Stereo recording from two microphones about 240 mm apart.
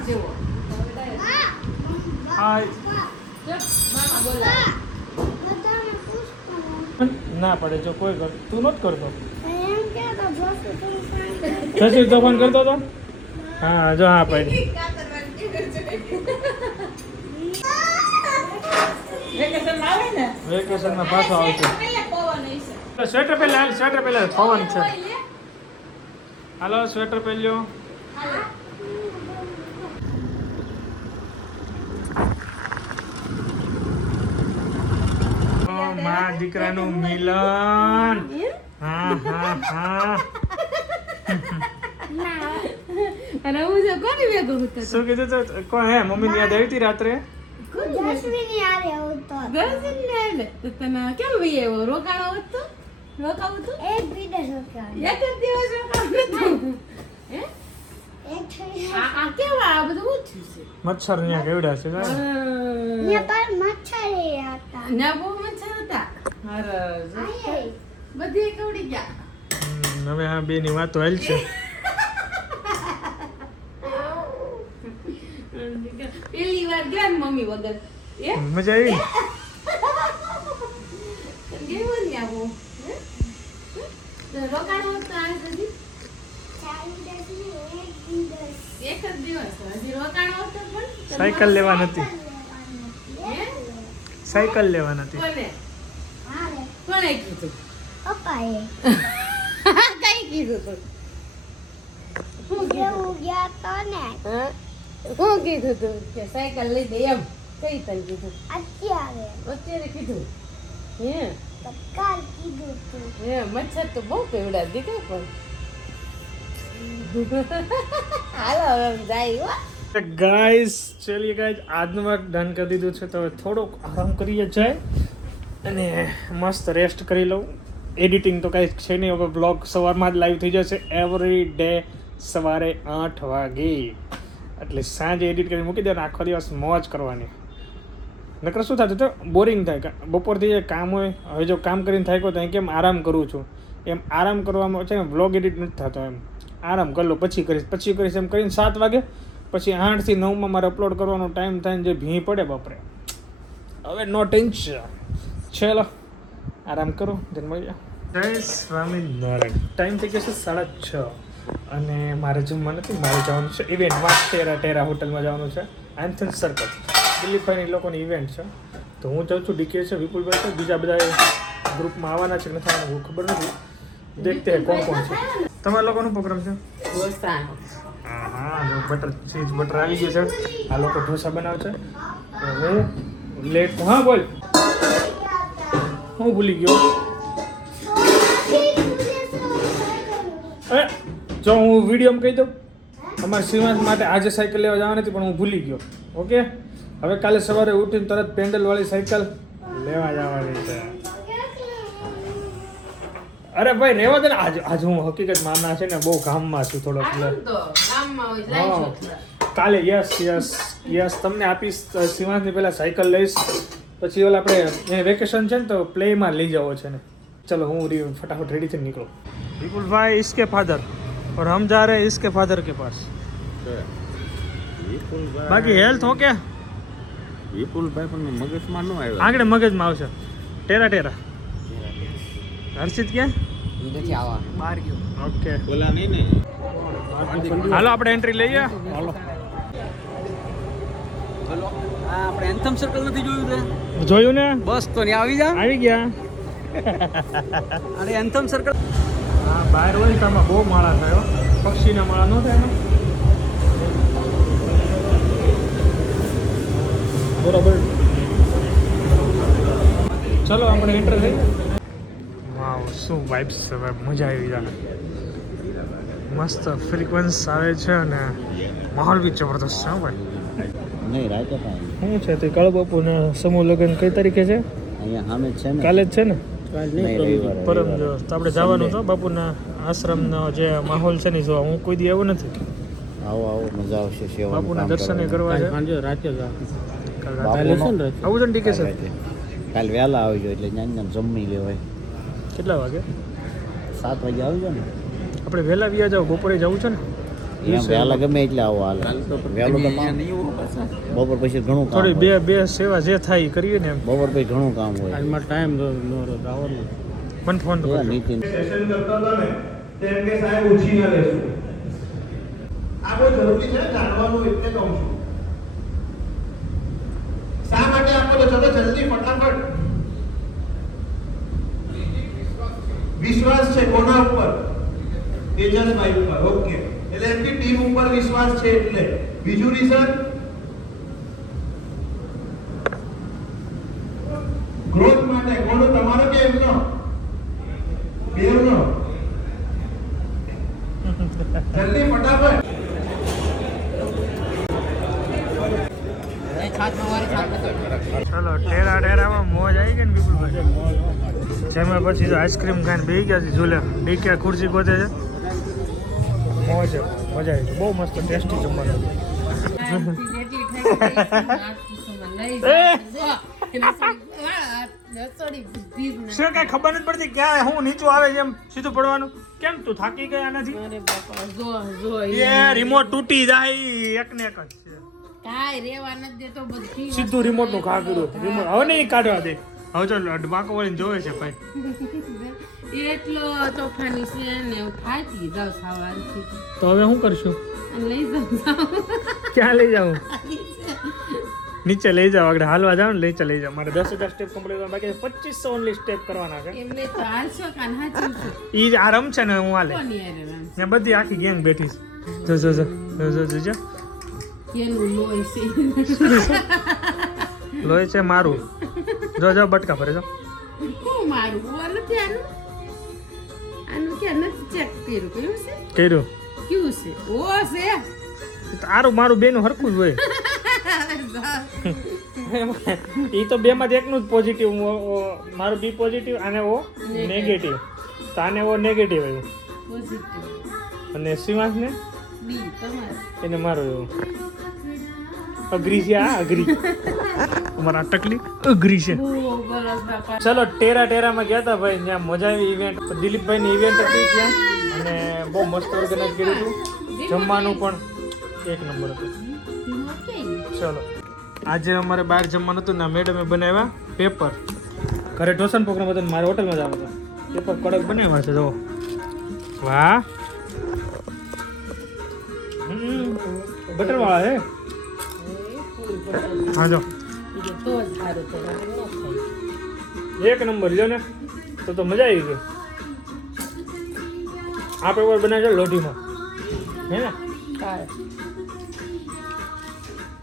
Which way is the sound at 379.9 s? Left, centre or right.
Centre.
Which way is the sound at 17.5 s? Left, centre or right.
Centre.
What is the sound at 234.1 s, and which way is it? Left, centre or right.
Speech, centre.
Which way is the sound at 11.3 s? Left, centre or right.
Centre.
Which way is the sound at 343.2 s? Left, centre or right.
Centre.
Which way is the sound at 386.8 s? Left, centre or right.
Centre.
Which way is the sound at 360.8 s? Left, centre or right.
Centre.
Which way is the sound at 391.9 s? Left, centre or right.
Centre.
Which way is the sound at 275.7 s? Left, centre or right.
Right.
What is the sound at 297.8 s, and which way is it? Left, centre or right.
Speech, right.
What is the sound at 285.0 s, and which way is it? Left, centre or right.
A man's voice, centre.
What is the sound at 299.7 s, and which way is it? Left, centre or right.
A man's voice, centre.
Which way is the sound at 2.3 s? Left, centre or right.
Left.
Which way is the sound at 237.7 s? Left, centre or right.
Centre.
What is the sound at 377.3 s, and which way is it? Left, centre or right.
A man's voice, centre.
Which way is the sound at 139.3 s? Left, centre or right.
Centre.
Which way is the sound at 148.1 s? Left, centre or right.
Right.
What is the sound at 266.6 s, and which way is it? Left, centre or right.
A man's voice, centre.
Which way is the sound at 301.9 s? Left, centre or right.
Centre.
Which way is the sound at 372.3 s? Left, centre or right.
Centre.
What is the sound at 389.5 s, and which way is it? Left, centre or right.
Speech, centre.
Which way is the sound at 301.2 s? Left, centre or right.
Right.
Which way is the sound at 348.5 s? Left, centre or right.
Centre.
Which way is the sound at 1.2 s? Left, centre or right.
Left.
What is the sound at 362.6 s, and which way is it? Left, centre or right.
Speech, centre.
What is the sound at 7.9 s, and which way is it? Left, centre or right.
Speech, right.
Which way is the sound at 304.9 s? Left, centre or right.
Centre.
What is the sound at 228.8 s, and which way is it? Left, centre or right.
Speech, centre.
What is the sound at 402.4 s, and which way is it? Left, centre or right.
Speech, centre.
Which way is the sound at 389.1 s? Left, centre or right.
Centre.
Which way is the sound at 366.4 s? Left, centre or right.
Centre.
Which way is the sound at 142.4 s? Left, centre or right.
Right.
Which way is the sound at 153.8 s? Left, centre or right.
Right.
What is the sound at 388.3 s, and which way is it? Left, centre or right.
A man's voice, centre.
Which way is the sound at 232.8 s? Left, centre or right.
Centre.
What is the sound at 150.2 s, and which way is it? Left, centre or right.
A man's voice, right.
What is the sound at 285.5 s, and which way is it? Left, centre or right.
Speech, centre.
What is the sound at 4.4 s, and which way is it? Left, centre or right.
A child's voice, left.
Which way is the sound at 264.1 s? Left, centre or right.
Centre.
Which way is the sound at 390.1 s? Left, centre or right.
Centre.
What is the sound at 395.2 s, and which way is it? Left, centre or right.
Speech, centre.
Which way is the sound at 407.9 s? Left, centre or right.
Centre.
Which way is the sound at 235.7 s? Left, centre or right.
Left.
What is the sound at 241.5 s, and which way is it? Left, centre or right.
Speech, centre.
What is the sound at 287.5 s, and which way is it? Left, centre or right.
Speech, centre.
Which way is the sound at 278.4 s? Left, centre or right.
Right.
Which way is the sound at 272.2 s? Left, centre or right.
Right.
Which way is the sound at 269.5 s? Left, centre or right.
Centre.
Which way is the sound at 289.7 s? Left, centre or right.
Right.